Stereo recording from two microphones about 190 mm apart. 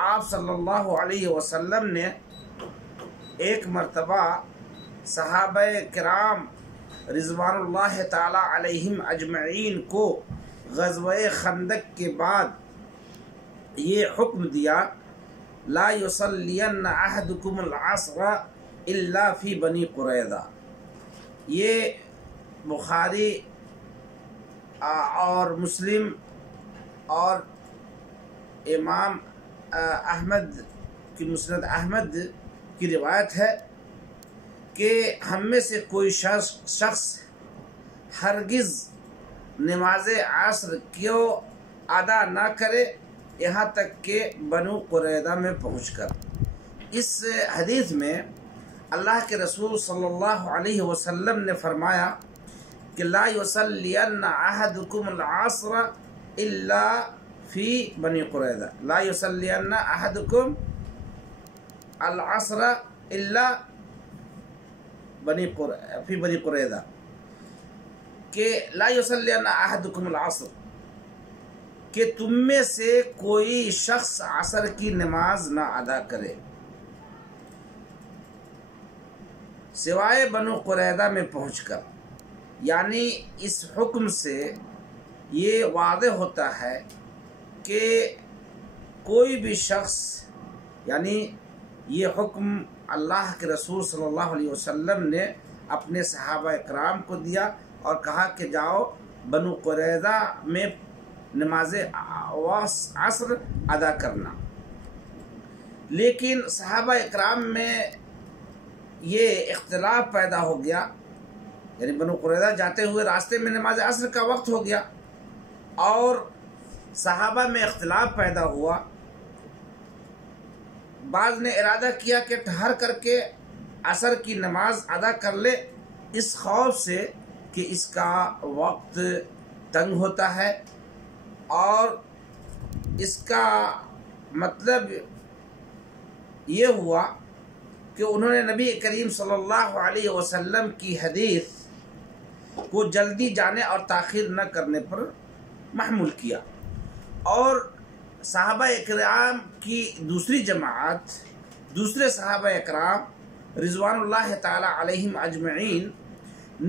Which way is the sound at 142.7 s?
15° left (ahead or behind).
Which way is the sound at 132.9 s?
10° left (ahead or behind).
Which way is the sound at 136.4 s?
15° left (ahead or behind).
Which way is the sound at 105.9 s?
15° left (ahead or behind).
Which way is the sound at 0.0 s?
15° left (ahead or behind).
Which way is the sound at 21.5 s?
15° left (ahead or behind).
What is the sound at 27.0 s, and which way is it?
A man's voice, 15° left (ahead or behind).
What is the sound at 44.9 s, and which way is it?
A man's voice, 15° left (ahead or behind).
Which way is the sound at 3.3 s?
15° left (ahead or behind).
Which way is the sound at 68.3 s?
15° left (ahead or behind).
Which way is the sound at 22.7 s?
15° left (ahead or behind).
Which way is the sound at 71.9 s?
15° left (ahead or behind).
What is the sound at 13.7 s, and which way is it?
A man's voice, 15° left (ahead or behind).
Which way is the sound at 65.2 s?
10° left (ahead or behind).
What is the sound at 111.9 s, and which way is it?
A man's voice, 15° left (ahead or behind).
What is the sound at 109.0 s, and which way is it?
A man's voice, 15° left (ahead or behind).